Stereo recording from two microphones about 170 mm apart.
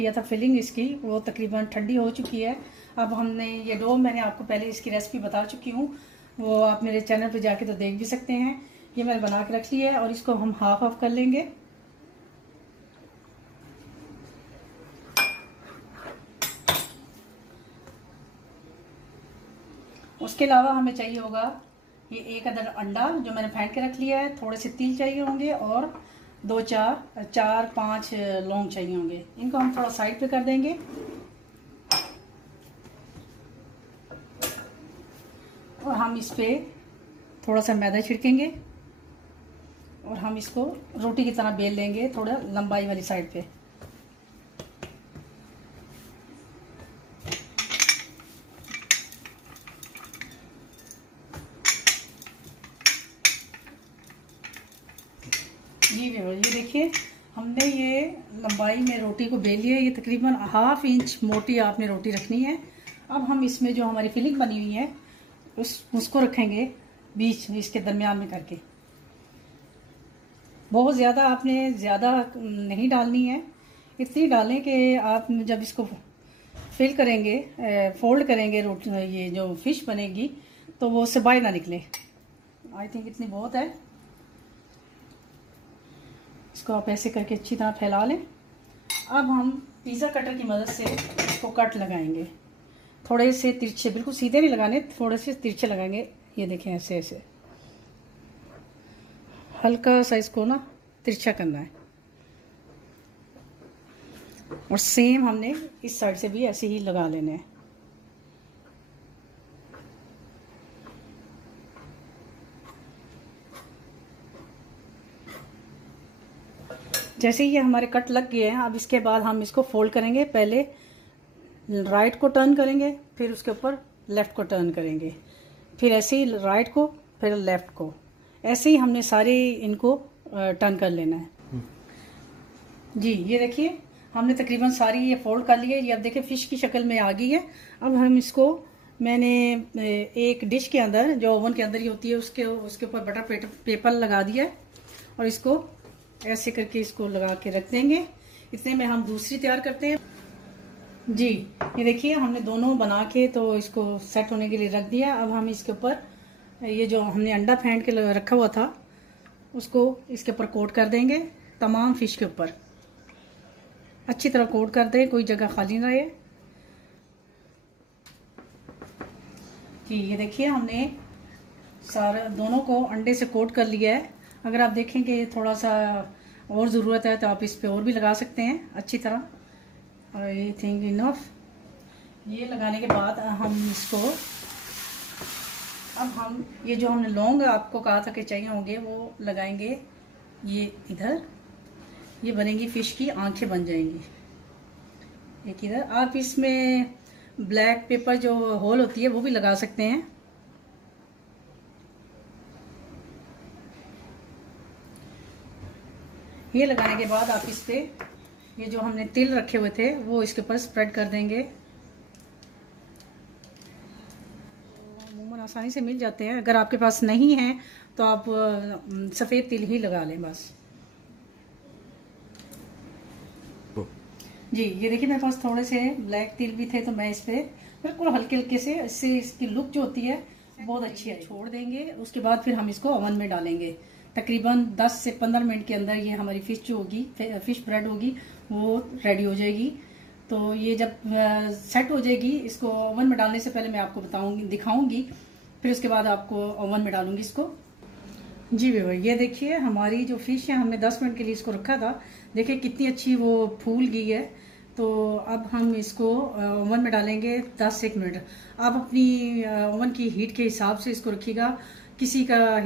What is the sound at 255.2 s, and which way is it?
A woman's voice, 65° right (ahead or behind).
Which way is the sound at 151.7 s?
50° right (ahead or behind).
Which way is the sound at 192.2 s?
80° right.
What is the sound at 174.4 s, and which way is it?
Speech, 55° right (ahead or behind).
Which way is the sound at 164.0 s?
70° right (ahead or behind).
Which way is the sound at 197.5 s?
85° right.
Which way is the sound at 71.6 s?
50° right (ahead or behind).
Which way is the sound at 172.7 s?
60° right (ahead or behind).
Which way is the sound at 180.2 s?
70° right (ahead or behind).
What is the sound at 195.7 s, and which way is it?
Speech, 70° right (ahead or behind).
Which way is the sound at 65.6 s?
60° right (ahead or behind).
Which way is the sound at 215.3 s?
60° right (ahead or behind).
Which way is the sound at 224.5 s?
45° right (ahead or behind).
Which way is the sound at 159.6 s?
60° right (ahead or behind).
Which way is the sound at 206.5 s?
70° right (ahead or behind).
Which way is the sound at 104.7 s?
65° right (ahead or behind).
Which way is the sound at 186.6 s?
70° right (ahead or behind).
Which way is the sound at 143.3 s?
65° right (ahead or behind).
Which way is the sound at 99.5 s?
50° right (ahead or behind).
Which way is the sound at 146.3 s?
45° right (ahead or behind).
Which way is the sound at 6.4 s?
55° right (ahead or behind).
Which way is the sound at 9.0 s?
50° right (ahead or behind).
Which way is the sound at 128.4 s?
30° right (ahead or behind).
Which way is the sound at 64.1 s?
30° right (ahead or behind).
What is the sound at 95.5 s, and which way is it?
A woman's voice, 35° right (ahead or behind).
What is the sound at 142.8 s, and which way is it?
Speech, 85° right.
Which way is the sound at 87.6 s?
35° right (ahead or behind).